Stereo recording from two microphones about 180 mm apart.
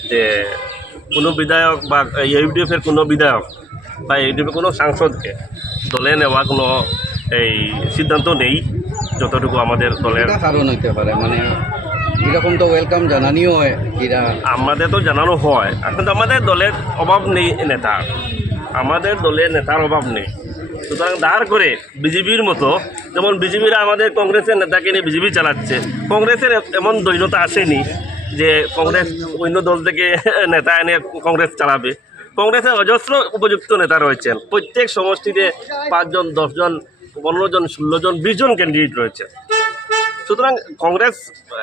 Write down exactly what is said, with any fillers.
যে কোনো বিধায়ক বা ইউডিএফের কোনো বিধায়ক বা ইউডিএফের কোনো সাংসদকে দলে নেওয়া কোনো এই সিদ্ধান্ত নেই যতটুকু আমাদের দলের কারণ হইতে পারে। মানে এরকম তো ওয়েলকাম জানানিও হয়, এরা আমাদের তো জানানো হয়, কিন্তু আমাদের দলের অভাব নেই নেতার, আমাদের দলের নেতার অভাব নেই। সুতরাং দাঁড় করে বিজেপির মতো, যেমন বিজেপিরা আমাদের কংগ্রেসের নেতাকে নিয়ে বিজেপি চালাচ্ছে, কংগ্রেসের এমন দৈন্যতা আসেনি যে কংগ্রেস অন্য দল থেকে নেতা এনে কংগ্রেস চালাবে। কংগ্রেসের অজস্র উপযুক্ত নেতা রয়েছেন, প্রত্যেক সমষ্টিতে পাঁচজন, দশজন, পনেরো জন, ষোলো জন, বিশ জন ক্যান্ডিডেট রয়েছে। সুতরাং কংগ্রেস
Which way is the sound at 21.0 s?
5° right (ahead or behind).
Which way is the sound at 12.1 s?
55° right (ahead or behind).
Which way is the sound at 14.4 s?
5° right (ahead or behind).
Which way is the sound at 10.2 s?
55° right (ahead or behind).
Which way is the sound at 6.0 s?
Centre (ahead or behind).